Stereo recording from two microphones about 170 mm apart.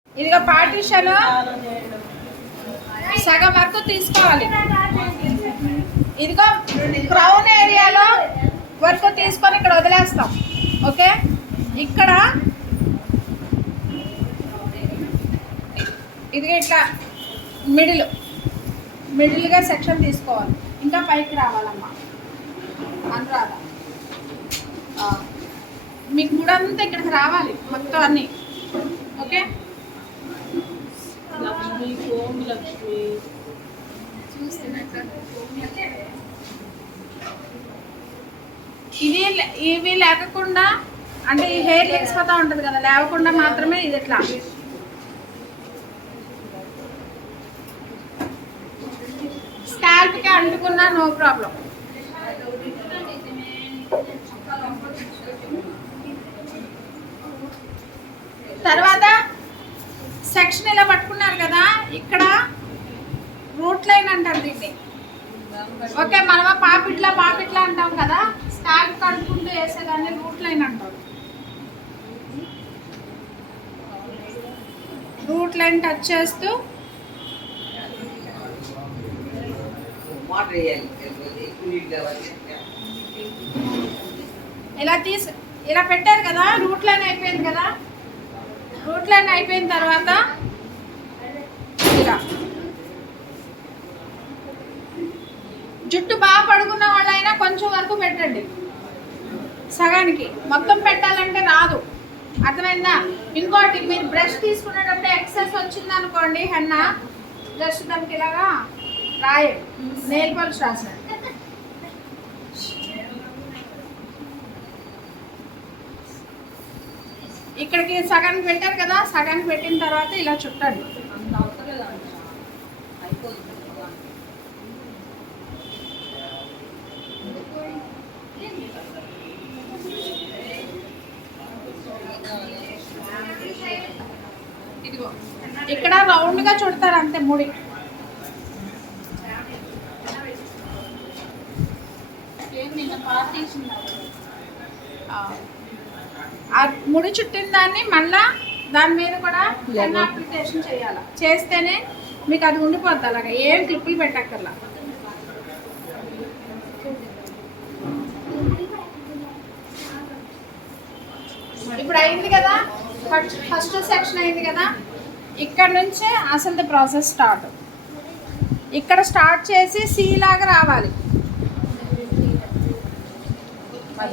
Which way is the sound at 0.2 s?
15° right (ahead or behind).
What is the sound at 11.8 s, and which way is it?
A woman's voice, 25° right (ahead or behind).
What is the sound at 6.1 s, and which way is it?
A woman's voice, 20° right (ahead or behind).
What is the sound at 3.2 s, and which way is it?
A woman's voice, 30° right (ahead or behind).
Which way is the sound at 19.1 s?
25° right (ahead or behind).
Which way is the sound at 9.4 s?
15° right (ahead or behind).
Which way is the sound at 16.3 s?
20° right (ahead or behind).